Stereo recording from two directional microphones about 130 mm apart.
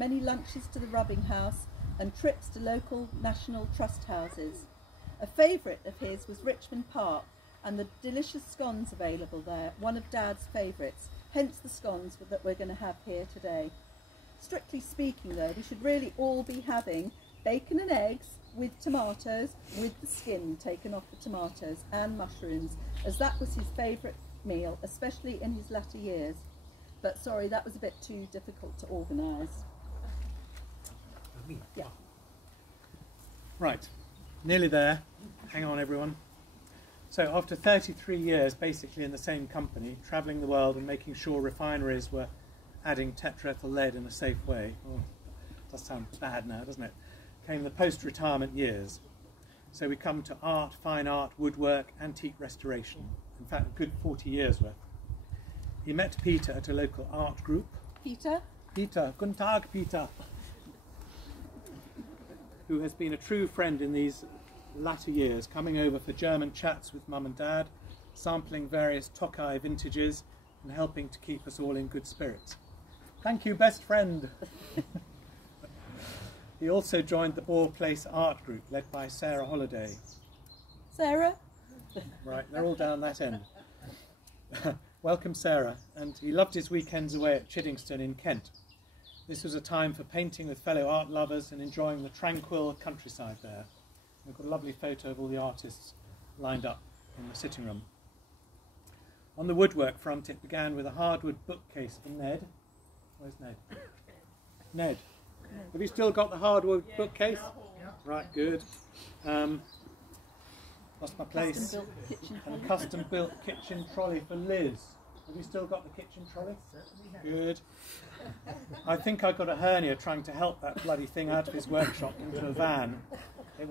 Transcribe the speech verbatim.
many lunches to the Rubbing House and trips to local national trust houses. A favourite of his was Richmond Park and the delicious scones available there, one of Dad's favourites, hence the scones that we're going to have here today. Strictly speaking though, we should really all be having bacon and eggs with tomatoes, with the skin taken off the tomatoes, and mushrooms, as that was his favourite meal, especially in his latter years. But sorry, that was a bit too difficult to organise. Yeah. Right, nearly there. Hang on everyone. So after thirty-three years basically in the same company, travelling the world and making sure refineries were adding tetraethyl lead in a safe way, oh, does sound bad now, doesn't it, came the post-retirement years. So we come to art, fine art, woodwork, antique restoration. In fact, a good forty years worth. He met Peter at a local art group. Peter? Peter. Guten Tag, Peter. Who has been a true friend in these latter years, coming over for German chats with Mum and Dad, sampling various Tokai vintages and helping to keep us all in good spirits. Thank you, best friend. He also joined the Boar Place art group led by Sarah Holliday. Sarah? Right, they're all down that end. Welcome, Sarah. And he loved his weekends away at Chiddingstone in Kent. This was a time for painting with fellow art lovers and enjoying the tranquil countryside there. We've got a lovely photo of all the artists lined up in the sitting room. On the woodwork front, it began with a hardwood bookcase for Ned. Where's Ned? Ned. Have you still got the hardwood yeah. bookcase? Yeah. Right, good. Um, lost my place. And a custom-built kitchen trolley for Liz. Have you still got the kitchen trolley? Good. I think I got a hernia trying to help that bloody thing out of his workshop into a van.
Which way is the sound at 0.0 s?
35° left (ahead or behind).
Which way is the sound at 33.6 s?
30° left (ahead or behind).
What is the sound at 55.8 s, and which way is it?
Speech, 25° left (ahead or behind).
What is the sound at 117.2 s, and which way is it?
Speech, 30° left (ahead or behind).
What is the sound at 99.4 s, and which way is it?
Speech, 25° left (ahead or behind).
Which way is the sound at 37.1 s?
20° left (ahead or behind).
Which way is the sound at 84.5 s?
35° left (ahead or behind).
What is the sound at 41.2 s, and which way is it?
Speech, 25° left (ahead or behind).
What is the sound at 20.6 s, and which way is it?
A woman's voice, 30° left (ahead or behind).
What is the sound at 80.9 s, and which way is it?
Speech, 45° left (ahead or behind).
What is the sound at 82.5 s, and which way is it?
Speech, 25° left (ahead or behind).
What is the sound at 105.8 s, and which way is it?
A man's voice, 10° left (ahead or behind).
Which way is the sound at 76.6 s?
25° left (ahead or behind).